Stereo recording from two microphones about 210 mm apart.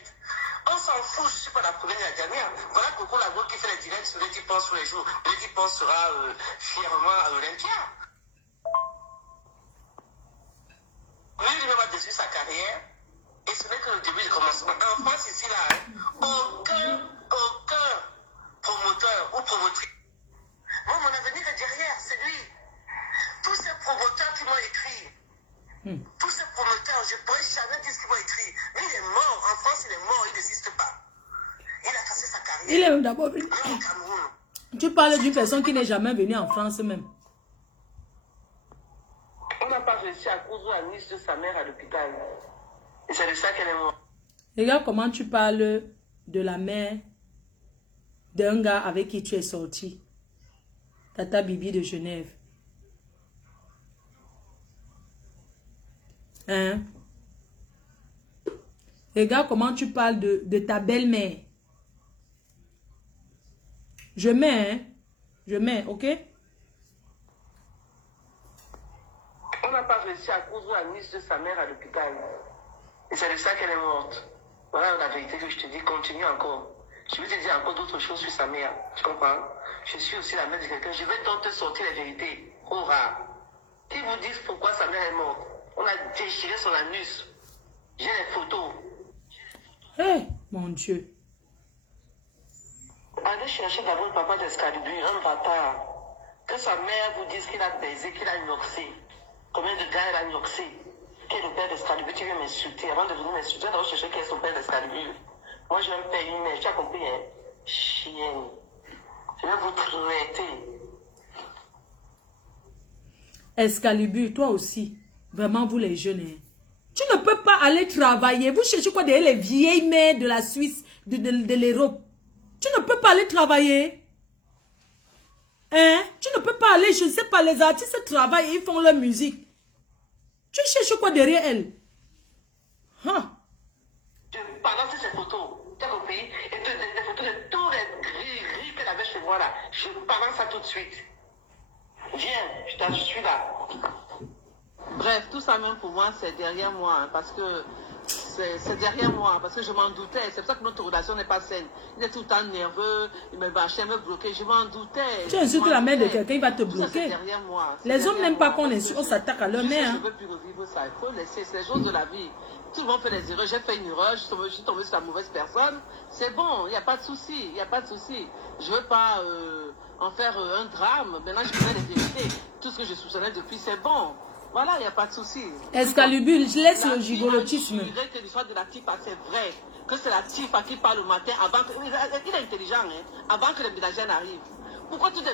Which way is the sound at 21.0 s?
35° left (ahead or behind).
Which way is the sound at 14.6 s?
35° left (ahead or behind).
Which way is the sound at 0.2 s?
35° left (ahead or behind).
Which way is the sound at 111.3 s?
35° left (ahead or behind).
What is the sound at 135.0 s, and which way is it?
Television, 35° left (ahead or behind).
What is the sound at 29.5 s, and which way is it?
Radio, 35° left (ahead or behind).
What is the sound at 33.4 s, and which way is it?
A man's voice, 35° left (ahead or behind).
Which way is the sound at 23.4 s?
35° left (ahead or behind).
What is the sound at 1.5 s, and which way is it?
Speech, 35° left (ahead or behind).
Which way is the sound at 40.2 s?
35° left (ahead or behind).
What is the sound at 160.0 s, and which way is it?
Speech, 35° left (ahead or behind).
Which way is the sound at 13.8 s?
35° left (ahead or behind).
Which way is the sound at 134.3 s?
35° left (ahead or behind).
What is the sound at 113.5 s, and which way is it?
A woman's voice, centre (ahead or behind).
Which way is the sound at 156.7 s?
35° left (ahead or behind).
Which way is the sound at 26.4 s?
40° left (ahead or behind).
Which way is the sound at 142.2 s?
35° left (ahead or behind).